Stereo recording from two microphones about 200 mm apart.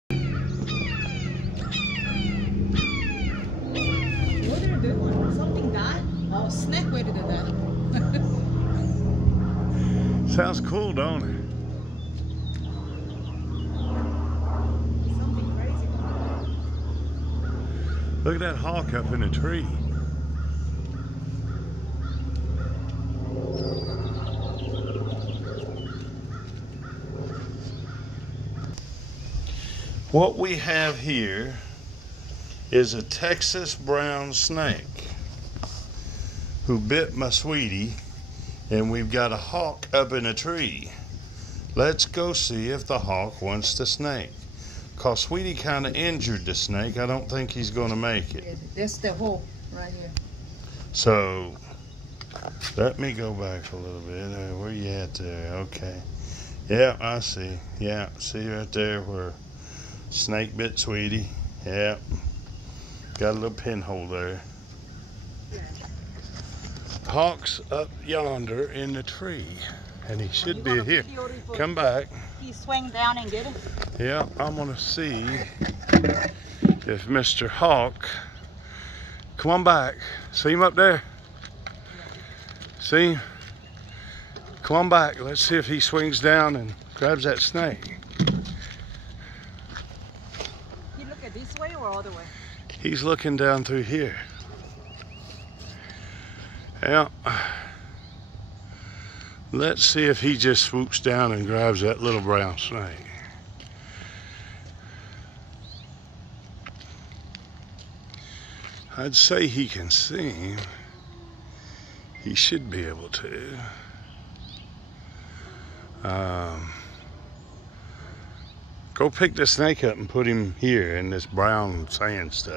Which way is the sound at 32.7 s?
Centre (ahead or behind).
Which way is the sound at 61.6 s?
5° right (ahead or behind).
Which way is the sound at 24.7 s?
35° left (ahead or behind).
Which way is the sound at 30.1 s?
5° left (ahead or behind).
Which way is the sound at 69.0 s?
20° left (ahead or behind).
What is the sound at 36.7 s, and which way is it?
Speech, centre (ahead or behind).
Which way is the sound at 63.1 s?
10° right (ahead or behind).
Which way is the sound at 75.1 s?
45° right (ahead or behind).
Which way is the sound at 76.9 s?
5° left (ahead or behind).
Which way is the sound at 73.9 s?
5° left (ahead or behind).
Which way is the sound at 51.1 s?
5° left (ahead or behind).